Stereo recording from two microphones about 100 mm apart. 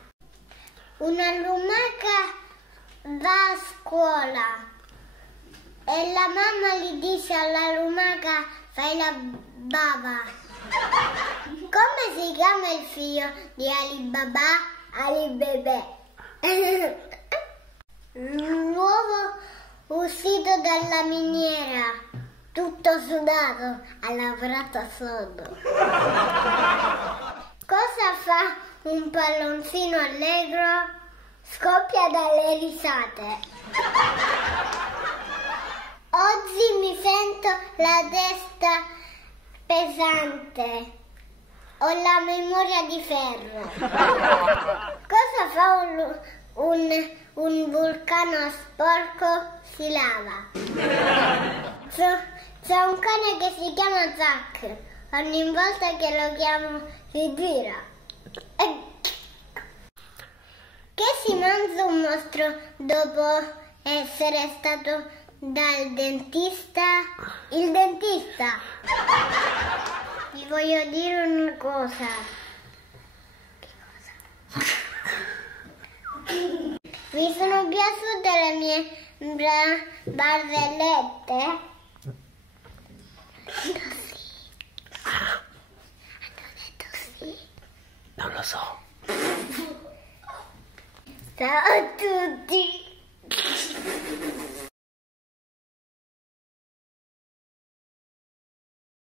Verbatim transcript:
Una lumaca va a scuola e la mamma gli dice alla lumaca: fai la bava. Come si chiama il figlio di Alibaba? Alibebe. L'uovo uscito dalla miniera, tutto sudato, ha lavorato sodo. Cosa fa un palloncino allegro? Scoppia dalle risate. Oggi mi sento la testa pesante. Ho la memoria di ferro. Cosa fa un, un, un vulcano sporco? Si lava. C'è un cane che si chiama Zack. Ogni volta che lo chiamo si gira. Che si mangia un mostro dopo essere stato dal dentista? Il dentista. Vi voglio dire una cosa. Che cosa? Vi sono piaciute le mie barzellette? Hanno sì. Hanno detto sì. Non lo so. Ciao a tutti.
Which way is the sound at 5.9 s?
45° left (ahead or behind).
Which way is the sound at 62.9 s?
45° left (ahead or behind).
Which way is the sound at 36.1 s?
40° left (ahead or behind).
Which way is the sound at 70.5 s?
35° left (ahead or behind).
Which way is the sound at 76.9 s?
40° left (ahead or behind).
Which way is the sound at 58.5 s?
50° left (ahead or behind).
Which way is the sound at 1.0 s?
45° left (ahead or behind).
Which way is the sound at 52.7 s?
40° left (ahead or behind).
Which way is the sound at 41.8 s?
45° left (ahead or behind).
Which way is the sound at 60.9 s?
45° left (ahead or behind).